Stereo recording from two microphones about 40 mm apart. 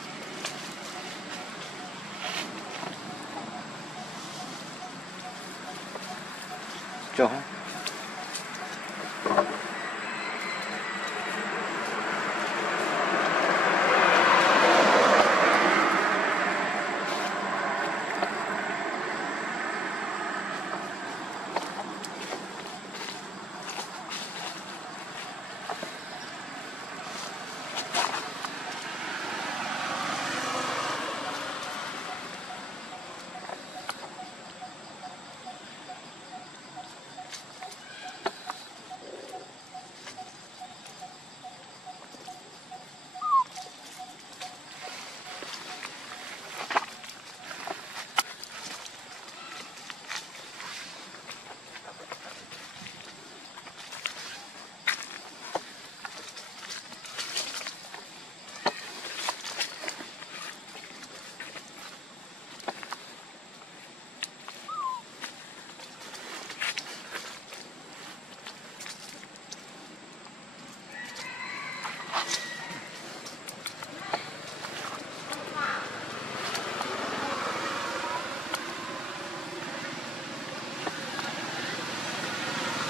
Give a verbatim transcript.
cho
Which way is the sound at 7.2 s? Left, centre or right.
Centre.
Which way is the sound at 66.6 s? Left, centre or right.
Left.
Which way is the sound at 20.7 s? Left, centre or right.
Centre.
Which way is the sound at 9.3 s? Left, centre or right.
Left.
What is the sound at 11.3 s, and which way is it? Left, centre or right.
Vehicle, left.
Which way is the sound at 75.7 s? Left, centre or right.
Centre.